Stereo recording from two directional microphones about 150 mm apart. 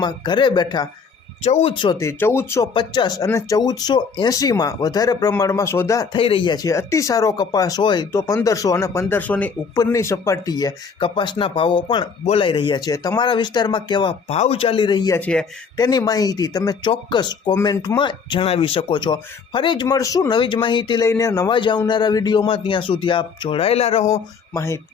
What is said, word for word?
ઘરે બેઠા ચૌદસોથી ચૌદસો પચાસ અને ચૌદસો એંસીમાં વધારે પ્રમાણમાં સોદા થઈ રહ્યા છે। અતિ સારો કપાસ હોય તો પંદરસો અને પંદરસોની ઉપરની સપાટીએ કપાસના ભાવો પણ બોલાઈ રહ્યા છે। તમારા વિસ્તારમાં કેવા ભાવ ચાલી રહ્યા છે તેની માહિતી તમે ચોક્કસ કોમેન્ટમાં જણાવી શકો છો। ફરી જ મળશું નવી જ માહિતી લઈને નવા જ આવનારા વિડીયોમાં। ત્યાં સુધી આપ જોડાયેલા રહો। માહિતી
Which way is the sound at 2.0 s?
15° left (ahead or behind).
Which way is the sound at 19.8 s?
25° left (ahead or behind).